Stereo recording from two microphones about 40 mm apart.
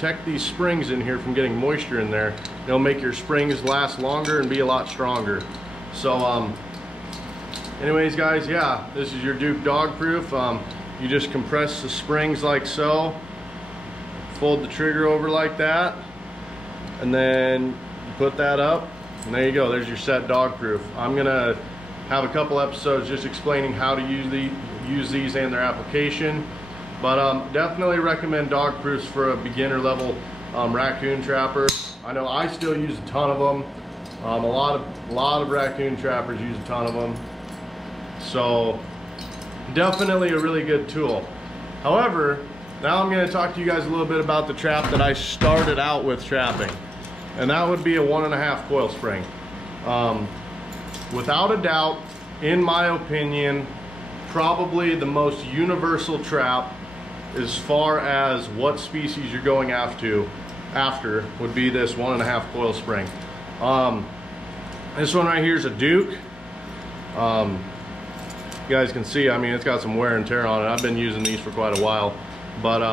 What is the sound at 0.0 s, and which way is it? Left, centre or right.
Speech, centre.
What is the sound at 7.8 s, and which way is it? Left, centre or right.
Speech, right.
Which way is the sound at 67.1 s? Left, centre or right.
Centre.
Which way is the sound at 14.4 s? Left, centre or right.
Centre.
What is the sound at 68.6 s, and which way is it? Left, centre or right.
Cutlery, centre.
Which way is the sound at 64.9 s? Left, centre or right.
Right.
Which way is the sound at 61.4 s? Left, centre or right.
Centre.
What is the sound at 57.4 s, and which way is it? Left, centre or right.
Speech, centre.